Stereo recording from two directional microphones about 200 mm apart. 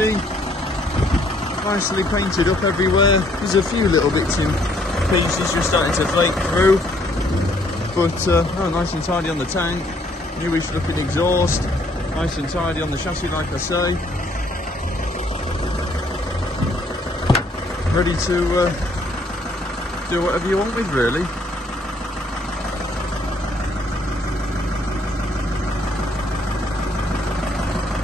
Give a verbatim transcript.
Nicely painted up everywhere. There's a few little bits in pieces just starting to flake through, but uh, oh, nice and tidy on the tank. Newish looking exhaust, nice and tidy on the chassis, like I say. Ready to uh, do whatever you want with, really.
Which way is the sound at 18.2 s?
15° left (ahead or behind).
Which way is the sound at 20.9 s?
10° left (ahead or behind).